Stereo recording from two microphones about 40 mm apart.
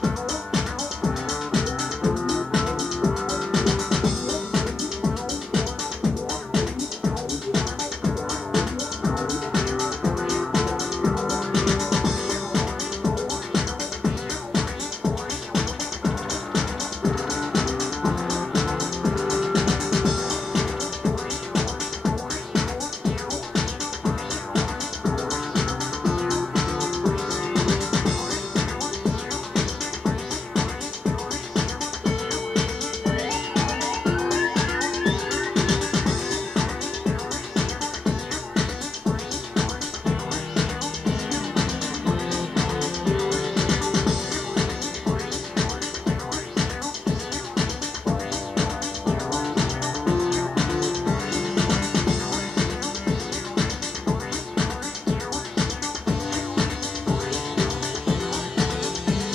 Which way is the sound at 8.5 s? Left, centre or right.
Centre.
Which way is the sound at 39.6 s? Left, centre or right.
Centre.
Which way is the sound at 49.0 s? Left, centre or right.
Centre.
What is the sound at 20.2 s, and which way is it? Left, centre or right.
Music, centre.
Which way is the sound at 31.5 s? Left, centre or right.
Centre.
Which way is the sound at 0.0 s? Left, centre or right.
Centre.